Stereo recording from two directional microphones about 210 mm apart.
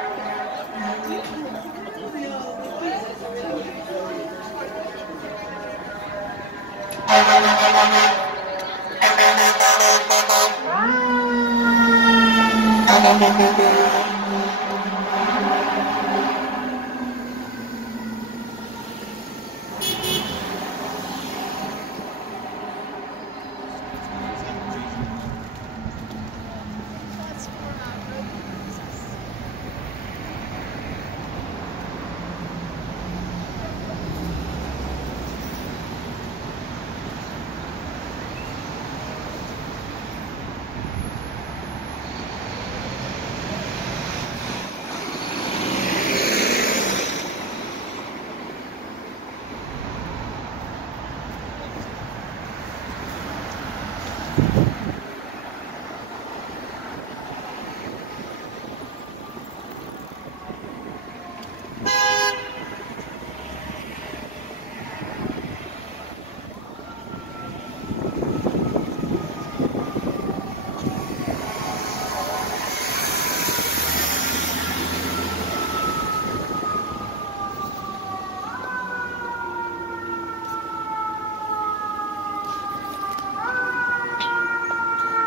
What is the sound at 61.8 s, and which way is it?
Toot, 30° left (ahead or behind).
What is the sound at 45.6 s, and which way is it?
Vehicle, 35° left (ahead or behind).